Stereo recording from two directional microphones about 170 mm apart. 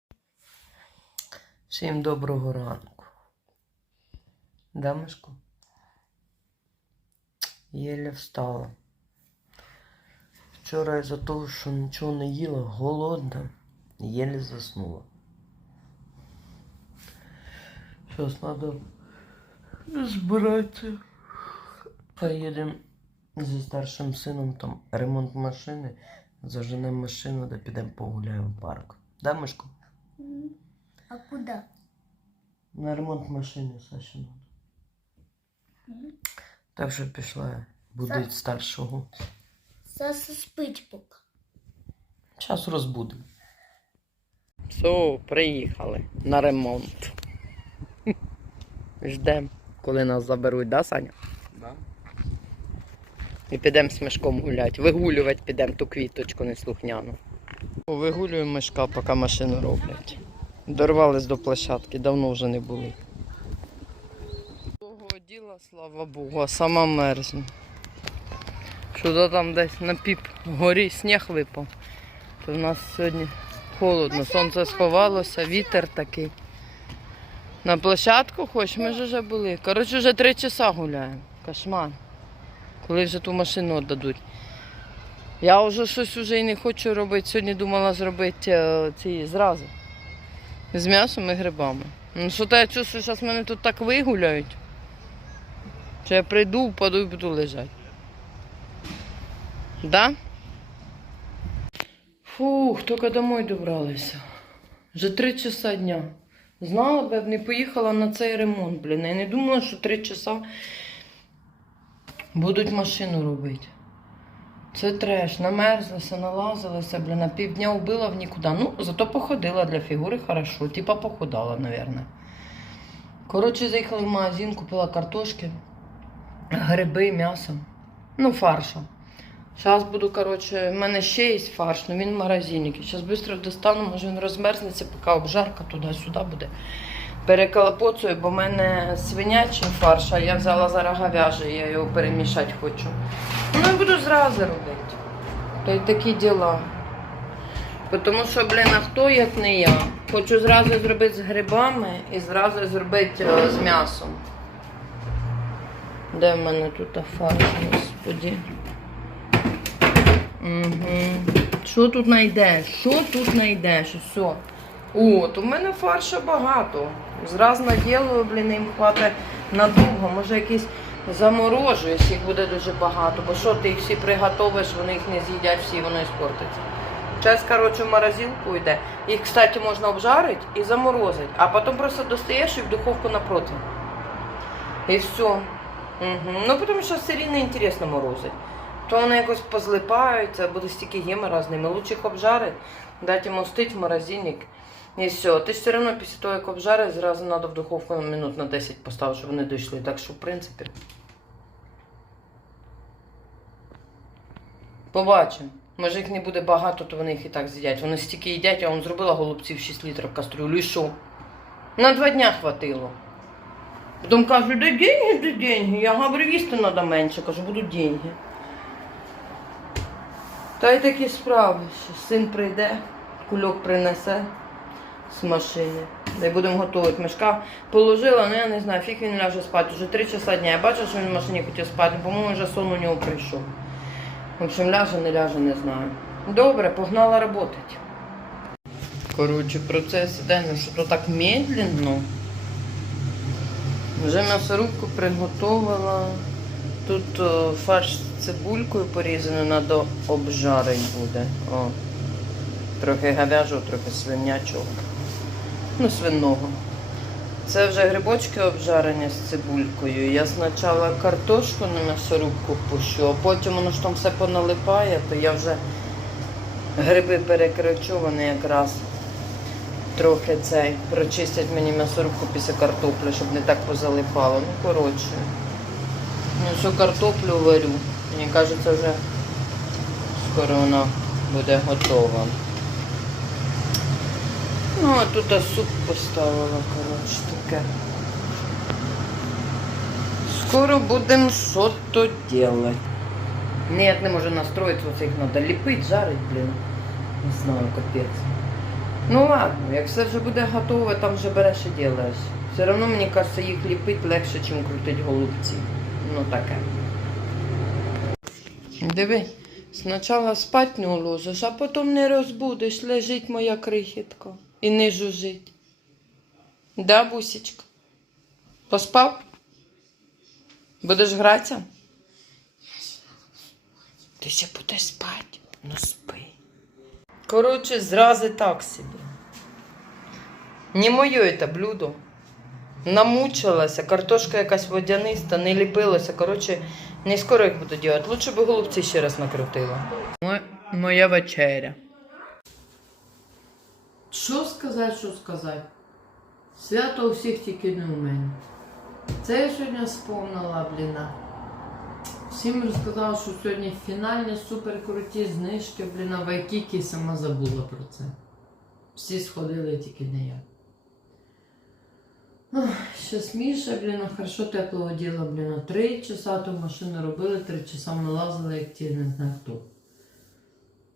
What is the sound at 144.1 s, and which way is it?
Speech, centre (ahead or behind).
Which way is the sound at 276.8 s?
5° left (ahead or behind).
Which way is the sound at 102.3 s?
10° left (ahead or behind).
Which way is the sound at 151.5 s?
10° left (ahead or behind).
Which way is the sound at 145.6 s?
20° left (ahead or behind).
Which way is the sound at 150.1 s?
45° left (ahead or behind).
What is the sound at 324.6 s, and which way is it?
Whispering, 20° left (ahead or behind).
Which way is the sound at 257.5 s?
Centre (ahead or behind).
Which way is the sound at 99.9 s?
Centre (ahead or behind).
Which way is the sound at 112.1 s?
10° left (ahead or behind).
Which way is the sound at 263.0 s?
10° left (ahead or behind).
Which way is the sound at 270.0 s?
5° left (ahead or behind).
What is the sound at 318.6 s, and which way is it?
Speech, 15° left (ahead or behind).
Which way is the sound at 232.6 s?
5° left (ahead or behind).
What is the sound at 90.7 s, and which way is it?
Speech, centre (ahead or behind).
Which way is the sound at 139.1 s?
5° left (ahead or behind).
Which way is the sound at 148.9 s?
30° left (ahead or behind).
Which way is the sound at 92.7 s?
10° left (ahead or behind).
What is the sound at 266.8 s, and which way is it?
Speech, centre (ahead or behind).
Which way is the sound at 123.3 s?
20° left (ahead or behind).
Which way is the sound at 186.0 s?
5° left (ahead or behind).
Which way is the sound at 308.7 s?
15° left (ahead or behind).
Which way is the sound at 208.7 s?
5° left (ahead or behind).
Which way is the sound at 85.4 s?
10° left (ahead or behind).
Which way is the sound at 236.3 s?
5° left (ahead or behind).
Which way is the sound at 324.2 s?
20° left (ahead or behind).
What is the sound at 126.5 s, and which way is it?
Speech, 10° left (ahead or behind).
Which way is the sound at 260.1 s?
5° left (ahead or behind).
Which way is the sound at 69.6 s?
10° left (ahead or behind).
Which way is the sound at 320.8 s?
15° left (ahead or behind).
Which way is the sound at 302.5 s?
15° left (ahead or behind).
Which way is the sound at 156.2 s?
30° left (ahead or behind).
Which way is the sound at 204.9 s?
5° left (ahead or behind).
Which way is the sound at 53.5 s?
5° left (ahead or behind).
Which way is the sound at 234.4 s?
15° left (ahead or behind).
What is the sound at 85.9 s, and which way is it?
Speech, centre (ahead or behind).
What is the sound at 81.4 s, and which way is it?
Speech, 15° left (ahead or behind).